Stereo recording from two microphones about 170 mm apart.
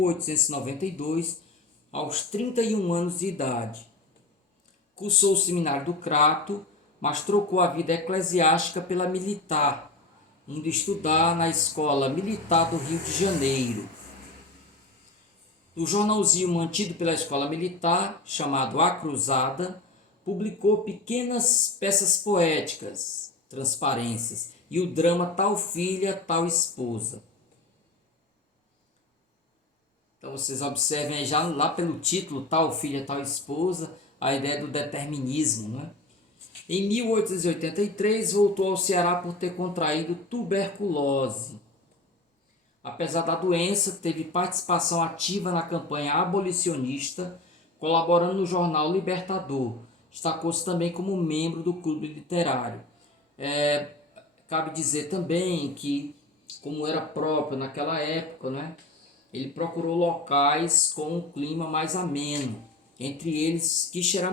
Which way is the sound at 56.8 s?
45° left (ahead or behind).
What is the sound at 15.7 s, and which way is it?
A man's voice, 45° left (ahead or behind).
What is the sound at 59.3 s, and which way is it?
Speech, 45° left (ahead or behind).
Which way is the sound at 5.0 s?
50° left (ahead or behind).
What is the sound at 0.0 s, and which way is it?
A man's voice, 50° left (ahead or behind).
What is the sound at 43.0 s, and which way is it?
Speech, 45° left (ahead or behind).